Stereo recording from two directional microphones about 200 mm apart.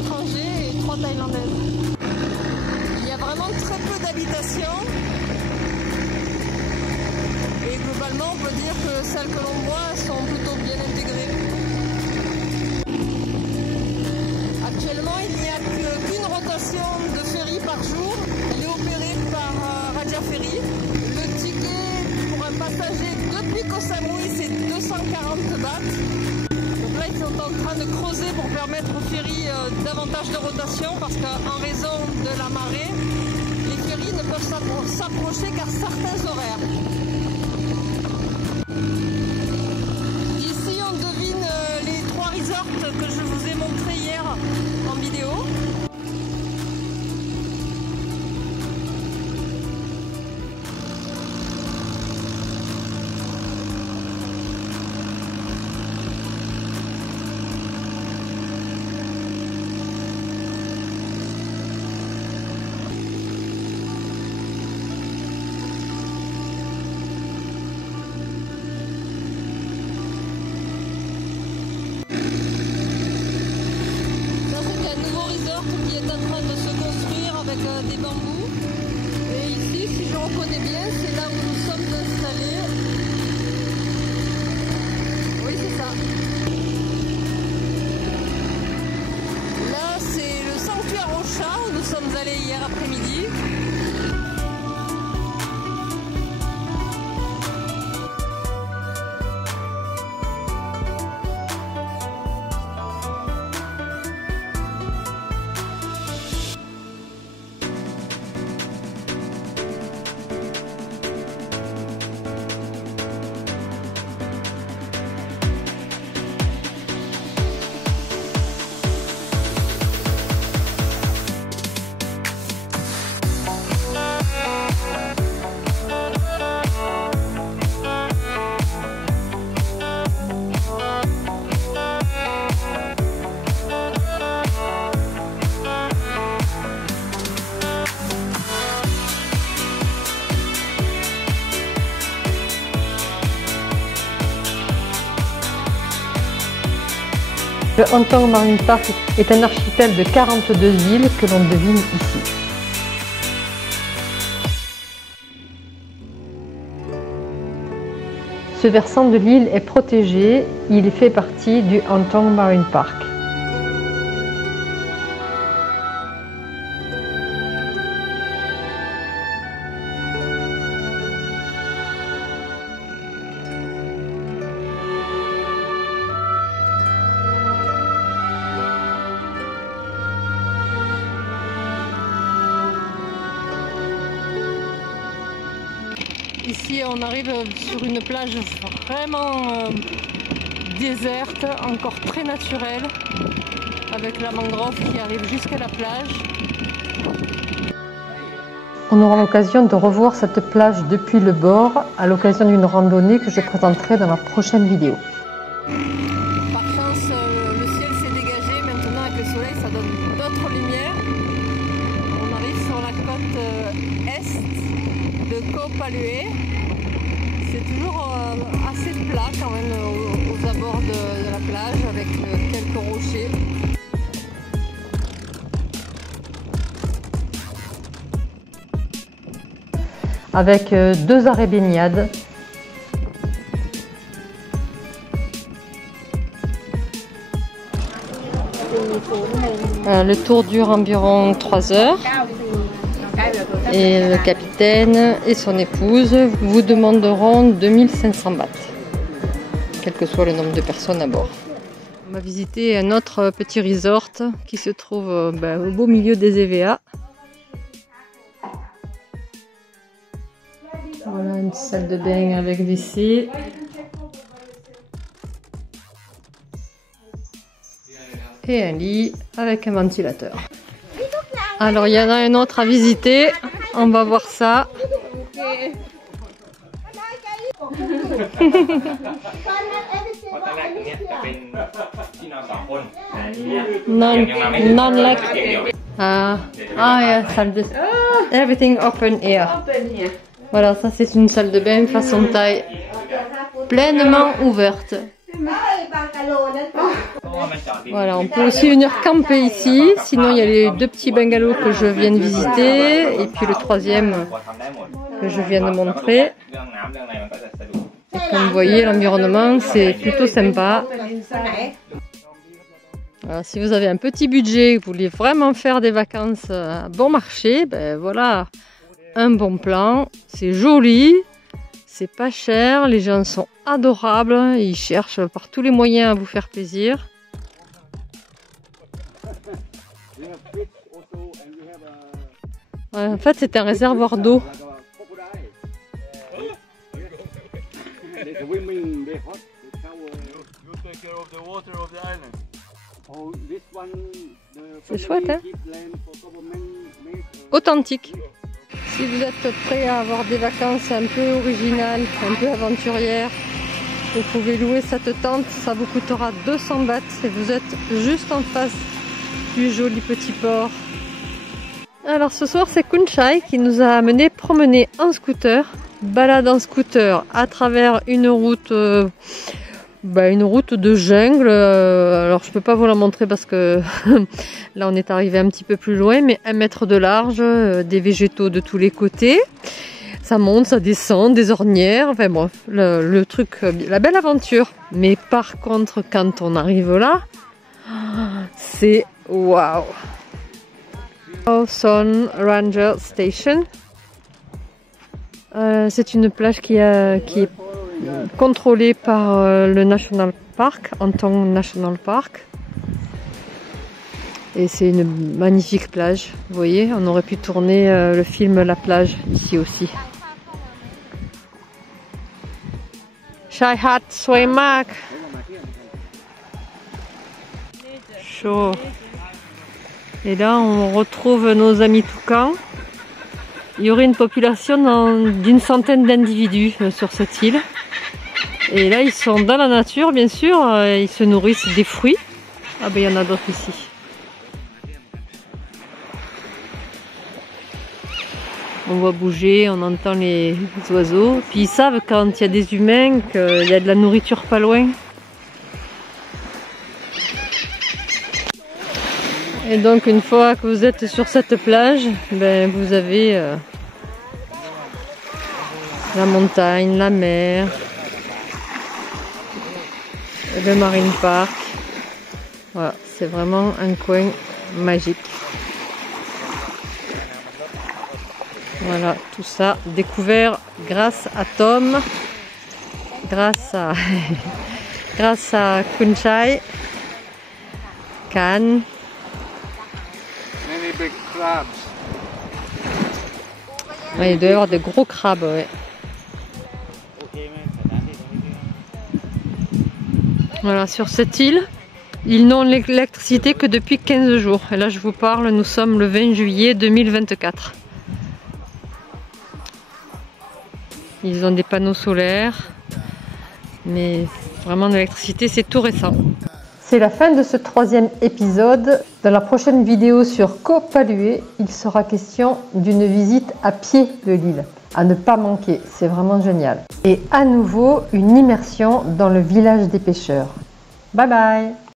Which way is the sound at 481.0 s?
5° right (ahead or behind).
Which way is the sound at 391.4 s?
5° left (ahead or behind).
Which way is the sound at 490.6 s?
5° left (ahead or behind).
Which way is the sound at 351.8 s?
5° left (ahead or behind).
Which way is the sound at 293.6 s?
Centre (ahead or behind).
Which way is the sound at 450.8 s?
Centre (ahead or behind).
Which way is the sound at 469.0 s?
5° left (ahead or behind).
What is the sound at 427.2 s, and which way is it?
Speech, centre (ahead or behind).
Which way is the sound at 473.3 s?
Centre (ahead or behind).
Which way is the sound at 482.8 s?
55° right (ahead or behind).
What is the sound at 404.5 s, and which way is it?
Speech, centre (ahead or behind).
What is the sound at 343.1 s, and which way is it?
Speech, centre (ahead or behind).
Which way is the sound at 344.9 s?
10° right (ahead or behind).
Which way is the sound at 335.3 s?
Centre (ahead or behind).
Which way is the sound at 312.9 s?
Centre (ahead or behind).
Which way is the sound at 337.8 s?
55° right (ahead or behind).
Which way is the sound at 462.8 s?
5° left (ahead or behind).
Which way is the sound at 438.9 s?
Centre (ahead or behind).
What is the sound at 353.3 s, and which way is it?
Music, 40° left (ahead or behind).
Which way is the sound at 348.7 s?
55° left (ahead or behind).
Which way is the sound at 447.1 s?
20° left (ahead or behind).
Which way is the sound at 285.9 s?
5° left (ahead or behind).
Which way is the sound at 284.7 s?
25° right (ahead or behind).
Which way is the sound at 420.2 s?
Centre (ahead or behind).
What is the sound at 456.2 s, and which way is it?
Speech, centre (ahead or behind).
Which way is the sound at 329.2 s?
Centre (ahead or behind).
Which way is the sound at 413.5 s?
Centre (ahead or behind).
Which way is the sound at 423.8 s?
Centre (ahead or behind).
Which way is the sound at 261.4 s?
20° right (ahead or behind).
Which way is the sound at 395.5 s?
Centre (ahead or behind).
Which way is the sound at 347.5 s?
Centre (ahead or behind).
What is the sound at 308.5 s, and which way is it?
Speech, centre (ahead or behind).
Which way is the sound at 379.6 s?
Centre (ahead or behind).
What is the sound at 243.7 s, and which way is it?
Speech, 5° left (ahead or behind).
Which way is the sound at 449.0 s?
55° left (ahead or behind).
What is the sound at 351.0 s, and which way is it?
Speech, 60° left (ahead or behind).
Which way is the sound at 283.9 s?
20° right (ahead or behind).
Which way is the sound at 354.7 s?
5° left (ahead or behind).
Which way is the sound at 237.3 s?
Centre (ahead or behind).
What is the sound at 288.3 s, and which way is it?
A woman's voice, 10° left (ahead or behind).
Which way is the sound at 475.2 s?
Centre (ahead or behind).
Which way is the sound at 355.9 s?
Centre (ahead or behind).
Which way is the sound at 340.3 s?
35° right (ahead or behind).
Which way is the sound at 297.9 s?
5° left (ahead or behind).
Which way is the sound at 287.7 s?
50° left (ahead or behind).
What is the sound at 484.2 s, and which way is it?
Speech, centre (ahead or behind).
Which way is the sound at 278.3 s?
Centre (ahead or behind).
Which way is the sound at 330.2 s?
20° right (ahead or behind).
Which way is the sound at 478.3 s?
Centre (ahead or behind).